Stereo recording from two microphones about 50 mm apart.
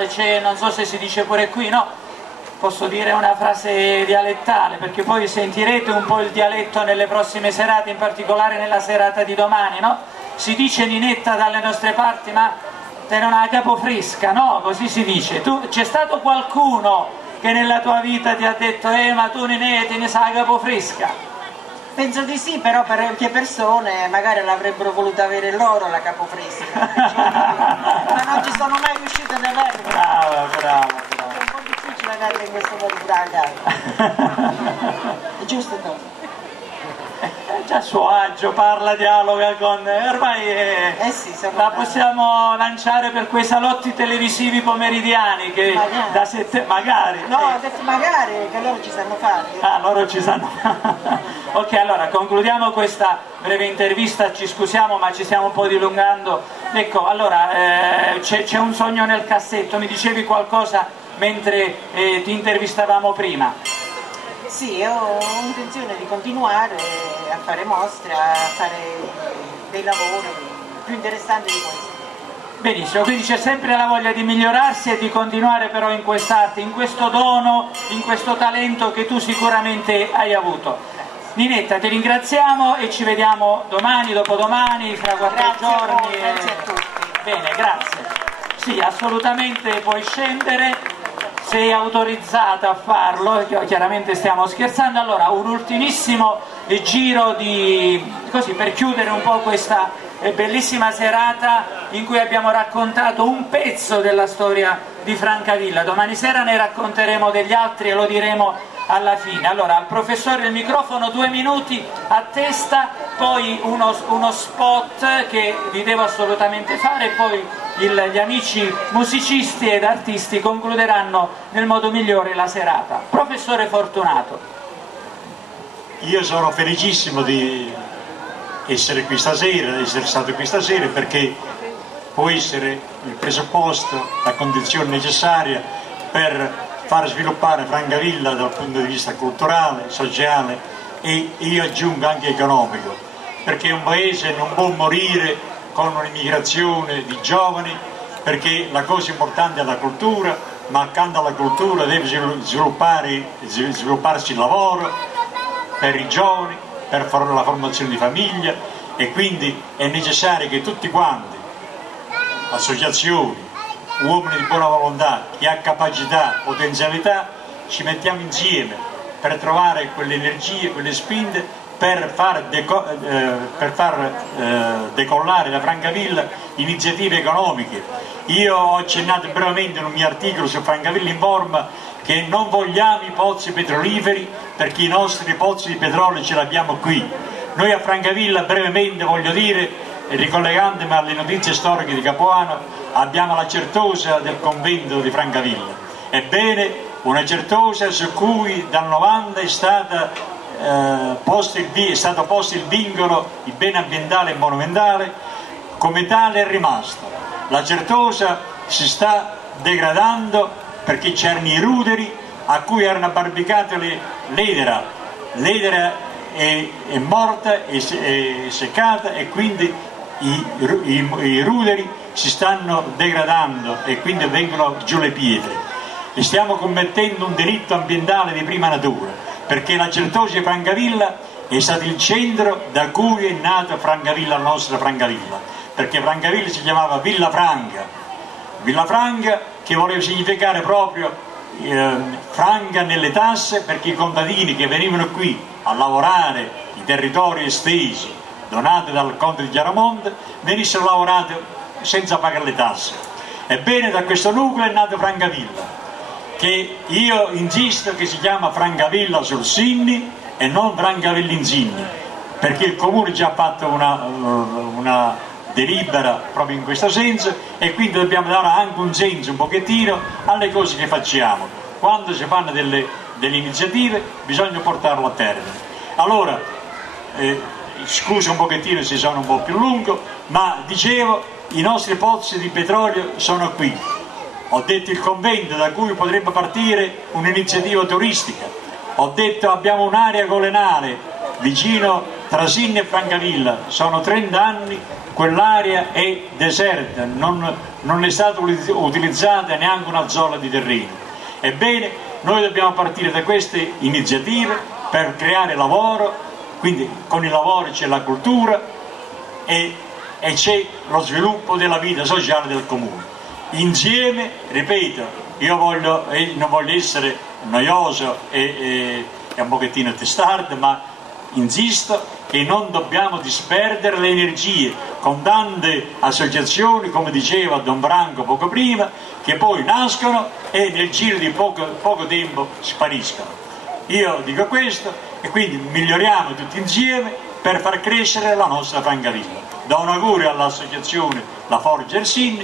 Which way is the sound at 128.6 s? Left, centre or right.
Centre.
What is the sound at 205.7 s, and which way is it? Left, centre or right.
A man's voice, centre.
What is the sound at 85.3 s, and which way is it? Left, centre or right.
A man's voice, centre.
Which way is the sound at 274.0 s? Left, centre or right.
Centre.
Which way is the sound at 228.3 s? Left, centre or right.
Centre.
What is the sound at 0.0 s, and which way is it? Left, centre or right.
A man's voice, centre.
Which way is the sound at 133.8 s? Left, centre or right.
Centre.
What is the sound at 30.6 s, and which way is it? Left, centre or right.
Speech, centre.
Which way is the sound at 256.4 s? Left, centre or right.
Centre.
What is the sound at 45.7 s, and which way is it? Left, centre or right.
A man's voice, centre.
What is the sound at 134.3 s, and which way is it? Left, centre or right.
A man's voice, centre.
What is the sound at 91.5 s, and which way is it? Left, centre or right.
A man's voice, centre.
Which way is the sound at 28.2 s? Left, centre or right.
Centre.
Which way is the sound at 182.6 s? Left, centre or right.
Centre.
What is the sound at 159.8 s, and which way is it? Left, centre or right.
A man's voice, centre.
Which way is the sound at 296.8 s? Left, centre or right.
Centre.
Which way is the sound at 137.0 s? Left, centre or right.
Centre.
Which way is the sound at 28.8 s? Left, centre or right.
Centre.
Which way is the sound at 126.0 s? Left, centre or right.
Centre.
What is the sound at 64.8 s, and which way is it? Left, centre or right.
A man's voice, centre.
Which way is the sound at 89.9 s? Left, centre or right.
Centre.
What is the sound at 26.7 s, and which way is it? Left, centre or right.
Snicker, centre.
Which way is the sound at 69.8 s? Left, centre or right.
Centre.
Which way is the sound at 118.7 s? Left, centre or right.
Centre.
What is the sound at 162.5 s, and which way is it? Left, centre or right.
A man's voice, centre.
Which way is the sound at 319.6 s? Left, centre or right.
Centre.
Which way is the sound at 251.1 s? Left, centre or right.
Centre.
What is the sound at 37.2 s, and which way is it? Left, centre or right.
Speech, centre.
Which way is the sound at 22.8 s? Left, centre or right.
Centre.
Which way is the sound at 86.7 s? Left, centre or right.
Centre.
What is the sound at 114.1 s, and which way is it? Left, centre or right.
A man's voice, centre.